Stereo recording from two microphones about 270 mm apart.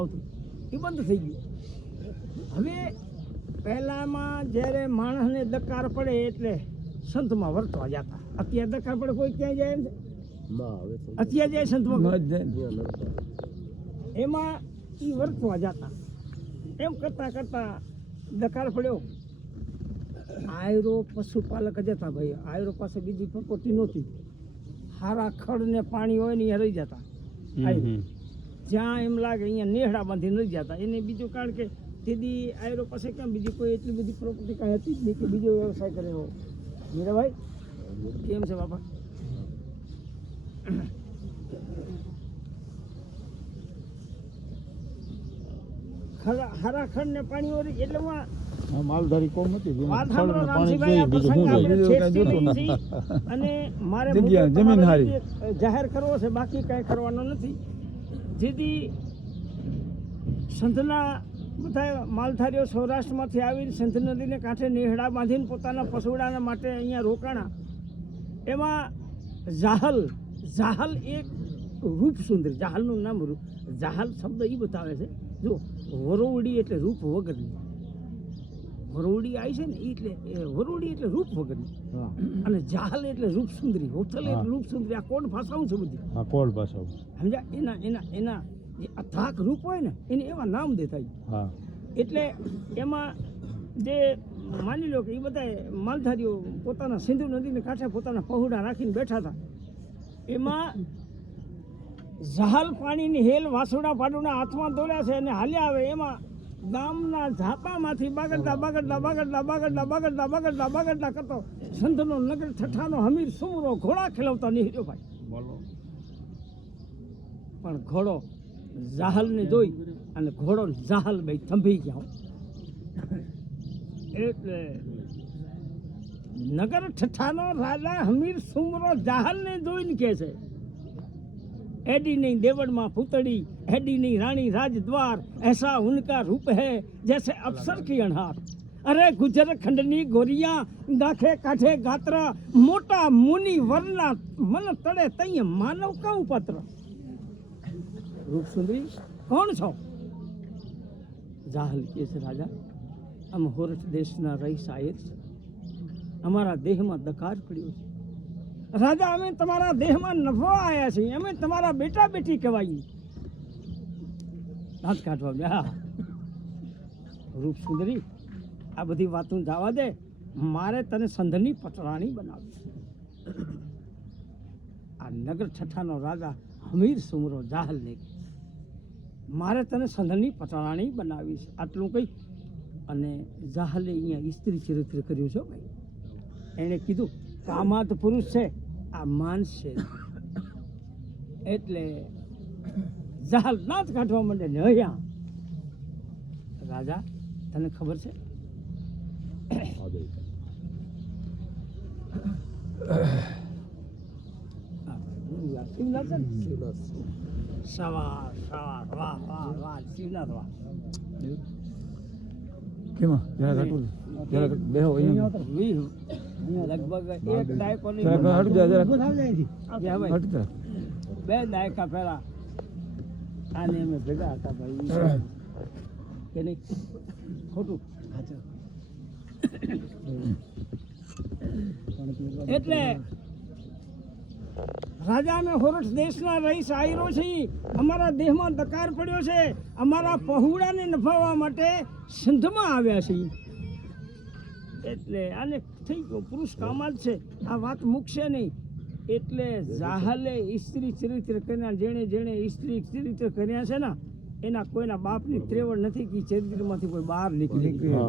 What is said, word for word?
એ બંધ થઈ ગયું. હવે પહેલાંમાં જ્યારે માણસને દકાર પડે એટલે સંતમાં વર્તવા જતા. અત્યારે દકાર પડે કોઈ ક્યાંય જાય ને અત્યારે જાય સંતમાં એમાં એ વર્તવા જતા. એમ કરતાં કરતાં દકાર પડ્યો. આયરો પશુપાલક જ હતા ભાઈ. આયરો પાસે બીજી પ્રોપર્ટી નહોતી. હારા ખડ ને પાણી હોય ને એ રહી જતા. જ્યાં એમ લાગે અહીંયા નેહડા બાંધીને રહી જતા. એને બીજું કારણ કે તેથી આયરો પાસે કેમ બીજી કોઈ એટલી બધી પ્રોપર્ટી કાંઈ હતી જ નહીં કે બીજો વ્યવસાય કરે એવો. મીરાભાઈ કેમ છે બાપા? હારા ખડ ને પાણી હોય એટલે માલધારી કોમ નથી. અને મારે જાહેર કરવો છે, બાકી કાંઈ કરવાનો નથી. જેથી સંતના બધા માલધારીઓ સૌરાષ્ટ્રમાંથી આવીને સંત નદીને કાંઠે નેહડા બાંધીને પોતાના પશુડાના માટે અહીંયા રોકાણા. એમાં જાહલ જાહલ એક રૂપ સુંદરી. જાહલનું નામ જાહલ શબ્દ એ બતાવે છે. જો વરોવડી એટલે રૂપ વગરની. વરોવડી આવી છે ને એટલે વરોવડી એટલે રૂપ વગરની, અને જાહલ એટલે રૂપ સુંદરી. હોથલ એટલે રૂપ સુંદરી. આ કોડ ભાષાઓ છે બધી. આ કોડ ભાષાઓ સમજ્યા? એના એના એના જે અથાક રૂપ હોય ને એને એવા નામ દેતા. એટલે એમાં જે માની લો કે એ બધા માલધારીઓ પોતાના સિંધુ નદીને કાંઠે પોતાના પહોળા રાખીને બેઠા હતા. એમાં જહાલ પાણીની હેલ વાસુડા પાડુના હાથમાં દોડ્યા છે અને હાલ્યા આવે. એમાં ગામના ઝાપામાંથી બાગડતા બાગડતા બાગડતા બાગડતા બાગડતા બાગડતા બાગડતા કરતો સંતનો નગર ઠઠ્ઠાનો હમીર સુમરો ઘોડા ખેલવતા નીકળ્યો ભાઈ. પણ ઘોડો જાહલને જોઈ અને ઘોડો જાહલ ભાઈ થંભી ગયા. એટલે નગર ઠઠ્ઠાનો રાજા હમીર સુમરો જાહલને જોઈને કહે છે, एडी नहीं देवड़ माँ पुतड़ी, एडी नहीं रानी राजद्वार, ऐसा उनका रूप है जैसे अफसर की अनहार. अरे गुजर खंडनी गोरिया गाठे काठे गात्रा, मोटा मुनि वरना मन तड़े तय मानव का पत्र. रूप सुंदरी कौन छो? जाहल के से राजा अम होरठ देशना रही शायर छे, अमारा देह में दकार पड़्यो छे. राजा अमे तमारा देह में नफो आया छे, अमे तमारा बेटा बेटी कहेवाई. दांत काढवा दे. हाँ रूप सुंदरी आ बधी वातों जावा दे, मारे तने संधनी पटराणी बनावी. आ नगर ठठानो राजा हमीर सुमरो जाहल ने मारे तने संधनी पटराणी बनावी. आटલું કઈ અને જાહલે અહીંયા સ્ત્રી ચરિત્ર કર્યું છે ભાઈ. એણે કીધું કામાત પુરુષ છે, આ માનસ છે. એટલે જાહલ દાંત કાઢવા માંડે ને હૈયા. રાજા તને ખબર છે સવાર સવાર વાહ વાહ વાહ શિવનાથ વાહ. કેમાં જરા કાટું જરા બેહો અહીંયા લગભગ એક દાયકોની હટ જા જરા હટ જા. બે દાયકા પહેલા આને અમે ભેગા હતા ભાઈ કે નહીં ખોટું. એટલે રાજા અમે હોરઠ દેશના રહીશ આયરો છે, અમારા દેહમાં દકાર પડ્યો છે, અમારા પહોળાને નફાવવા માટે સિંધમાં આવ્યા છે. એટલે આને થઈ ગયો પુરુષ કામાત છે, આ વાત મૂકશે નહીં. એટલે જાહલે સ્ત્રી ચરિત્ર કર્યા, જેણે જેણે સ્ત્રી ચરિત્ર કર્યા છે ને એના કોઈના બાપની ત્રેવડ નથી કે ચરિત્રમાંથી કોઈ બહાર નીકળી.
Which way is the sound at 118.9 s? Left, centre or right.
Centre.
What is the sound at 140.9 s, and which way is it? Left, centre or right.
Speech, centre.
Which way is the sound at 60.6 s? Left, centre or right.
Centre.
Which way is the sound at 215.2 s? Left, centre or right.
Centre.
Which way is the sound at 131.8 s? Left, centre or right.
Centre.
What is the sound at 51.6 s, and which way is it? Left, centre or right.
A man's voice, centre.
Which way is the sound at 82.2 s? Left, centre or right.
Centre.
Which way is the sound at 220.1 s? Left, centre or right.
Centre.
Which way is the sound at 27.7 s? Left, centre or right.
Left.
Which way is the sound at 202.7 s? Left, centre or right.
Centre.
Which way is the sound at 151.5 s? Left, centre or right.
Centre.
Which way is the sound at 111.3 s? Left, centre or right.
Centre.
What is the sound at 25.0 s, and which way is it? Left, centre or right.
Speech, centre.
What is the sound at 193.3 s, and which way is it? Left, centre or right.
A man's voice, centre.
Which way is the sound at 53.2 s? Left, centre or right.
Centre.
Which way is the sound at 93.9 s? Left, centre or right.
Centre.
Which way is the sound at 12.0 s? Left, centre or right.
Centre.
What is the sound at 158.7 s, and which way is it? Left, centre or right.
Speech, centre.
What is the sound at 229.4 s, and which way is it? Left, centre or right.
Goat, centre.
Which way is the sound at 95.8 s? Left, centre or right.
Centre.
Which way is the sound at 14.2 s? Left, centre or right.
Centre.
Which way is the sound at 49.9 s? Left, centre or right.
Centre.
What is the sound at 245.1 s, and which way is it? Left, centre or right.
Speech, centre.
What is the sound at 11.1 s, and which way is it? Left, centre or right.
Speech, centre.